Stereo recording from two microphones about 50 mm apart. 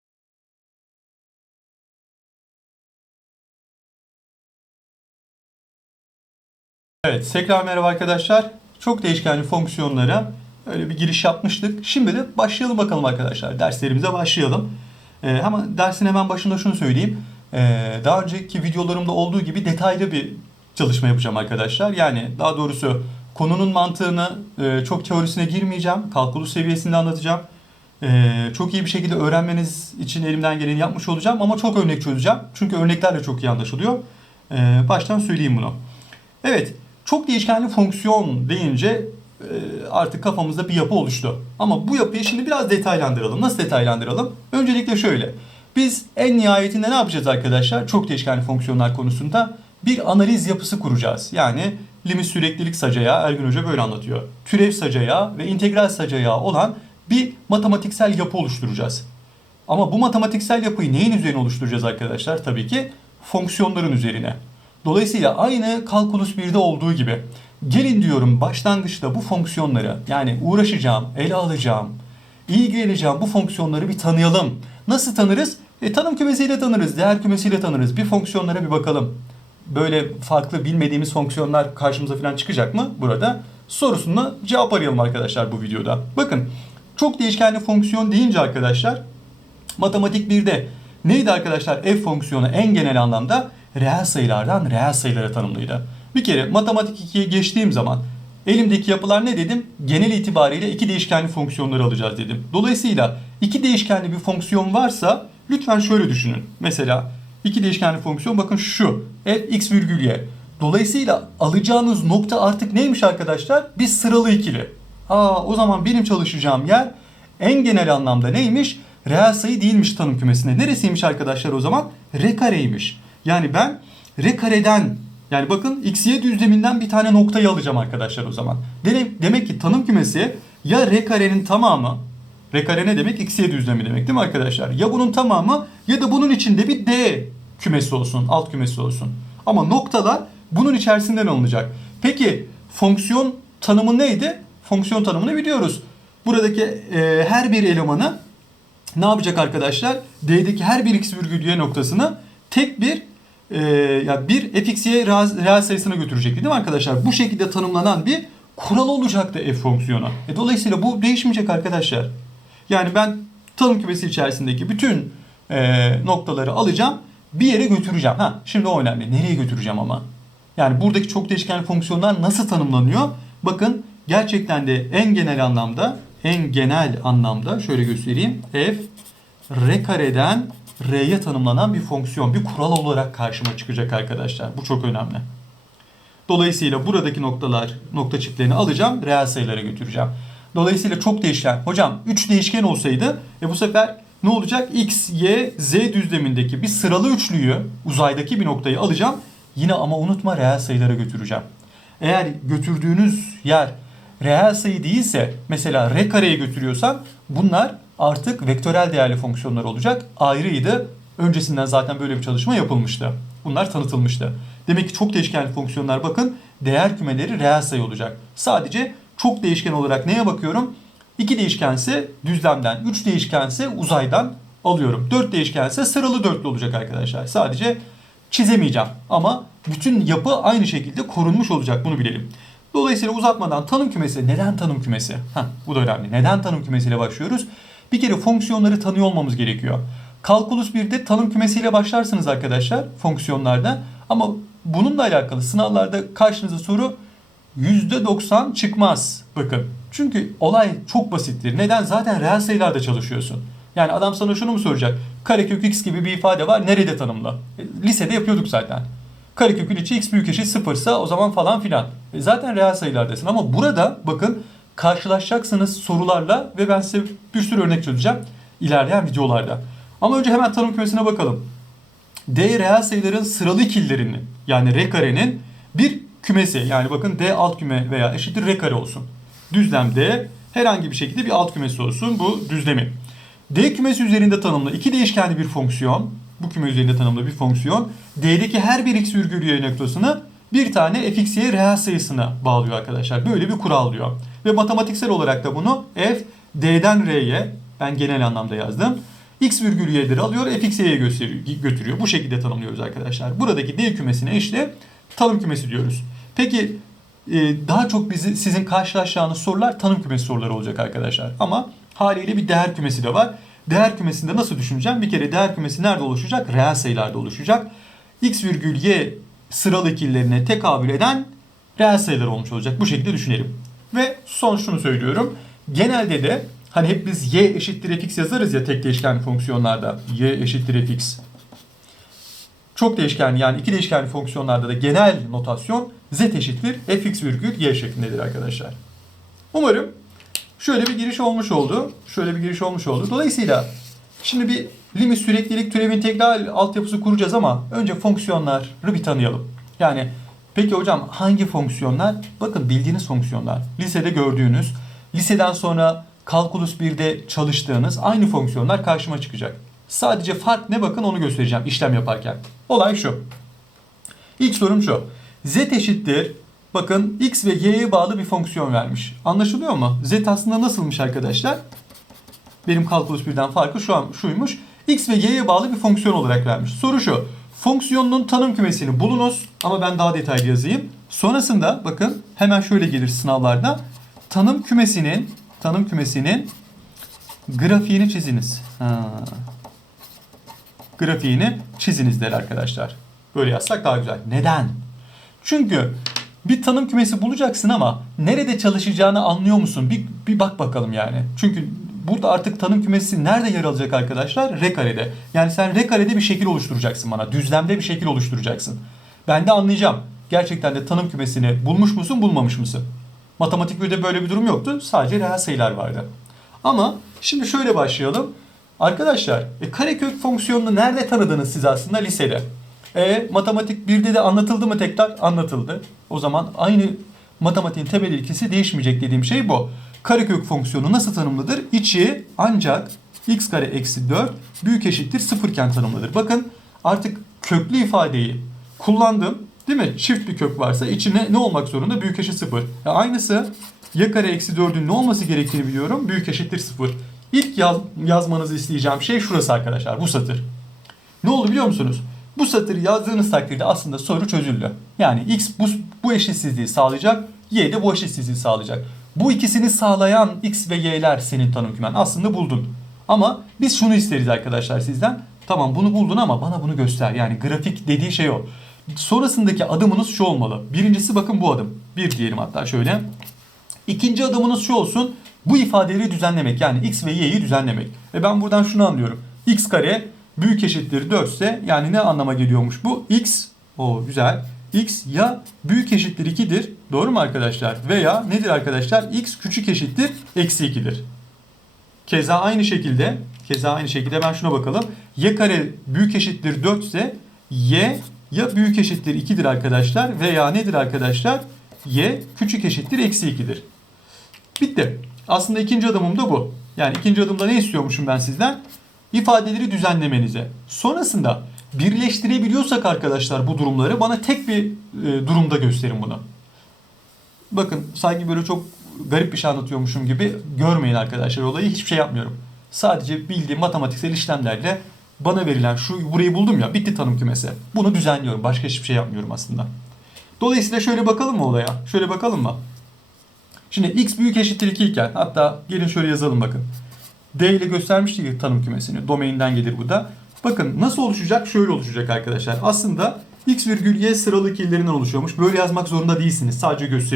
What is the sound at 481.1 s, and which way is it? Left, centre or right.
Speech, right.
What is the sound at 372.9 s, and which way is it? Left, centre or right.
Speech, right.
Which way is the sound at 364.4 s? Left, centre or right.
Centre.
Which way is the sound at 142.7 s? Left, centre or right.
Centre.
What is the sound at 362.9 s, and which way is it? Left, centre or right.
Speech, right.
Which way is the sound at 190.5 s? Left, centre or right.
Centre.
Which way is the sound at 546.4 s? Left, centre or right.
Right.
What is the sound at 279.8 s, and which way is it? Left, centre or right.
Speech, centre.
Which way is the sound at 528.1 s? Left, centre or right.
Centre.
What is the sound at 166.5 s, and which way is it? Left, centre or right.
Speech, centre.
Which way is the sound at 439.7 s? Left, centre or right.
Centre.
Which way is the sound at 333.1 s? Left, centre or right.
Centre.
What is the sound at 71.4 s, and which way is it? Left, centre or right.
A man's voice, centre.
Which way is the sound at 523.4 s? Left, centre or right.
Centre.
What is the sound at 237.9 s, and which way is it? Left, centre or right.
Speech, centre.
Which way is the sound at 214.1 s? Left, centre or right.
Centre.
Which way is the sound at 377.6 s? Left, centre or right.
Right.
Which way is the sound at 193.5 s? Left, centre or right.
Right.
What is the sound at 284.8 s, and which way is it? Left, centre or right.
Speech, centre.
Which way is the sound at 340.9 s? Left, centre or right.
Centre.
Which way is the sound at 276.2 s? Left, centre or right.
Centre.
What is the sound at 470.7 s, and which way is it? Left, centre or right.
Speech, right.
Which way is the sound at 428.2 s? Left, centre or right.
Right.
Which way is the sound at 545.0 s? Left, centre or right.
Right.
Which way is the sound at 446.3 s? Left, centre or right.
Centre.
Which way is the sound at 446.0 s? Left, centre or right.
Right.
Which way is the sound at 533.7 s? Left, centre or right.
Centre.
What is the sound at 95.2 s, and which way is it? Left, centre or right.
A man's voice, centre.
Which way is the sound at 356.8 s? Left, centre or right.
Centre.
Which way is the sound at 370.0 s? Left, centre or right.
Right.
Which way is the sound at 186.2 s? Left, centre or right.
Centre.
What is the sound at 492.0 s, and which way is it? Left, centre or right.
Speech, centre.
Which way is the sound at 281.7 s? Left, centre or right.
Centre.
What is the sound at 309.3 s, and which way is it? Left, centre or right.
Speech, centre.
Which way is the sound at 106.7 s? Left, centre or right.
Centre.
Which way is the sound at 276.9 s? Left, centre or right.
Right.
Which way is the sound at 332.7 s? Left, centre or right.
Centre.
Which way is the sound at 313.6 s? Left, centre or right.
Centre.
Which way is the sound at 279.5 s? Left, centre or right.
Right.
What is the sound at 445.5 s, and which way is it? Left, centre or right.
Speech, centre.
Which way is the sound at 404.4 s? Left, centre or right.
Centre.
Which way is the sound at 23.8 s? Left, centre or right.
Centre.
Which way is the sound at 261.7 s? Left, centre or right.
Centre.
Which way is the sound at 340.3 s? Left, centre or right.
Centre.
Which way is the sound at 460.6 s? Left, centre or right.
Centre.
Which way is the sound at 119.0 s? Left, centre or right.
Centre.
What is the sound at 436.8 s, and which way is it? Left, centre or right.
Speech, centre.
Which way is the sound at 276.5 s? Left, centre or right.
Centre.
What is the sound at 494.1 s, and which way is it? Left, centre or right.
Speech, right.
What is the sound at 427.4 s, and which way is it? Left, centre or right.
A man's voice, centre.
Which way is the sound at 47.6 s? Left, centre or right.
Centre.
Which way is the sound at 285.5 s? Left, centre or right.
Centre.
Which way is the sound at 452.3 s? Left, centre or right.
Centre.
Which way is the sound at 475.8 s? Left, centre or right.
Centre.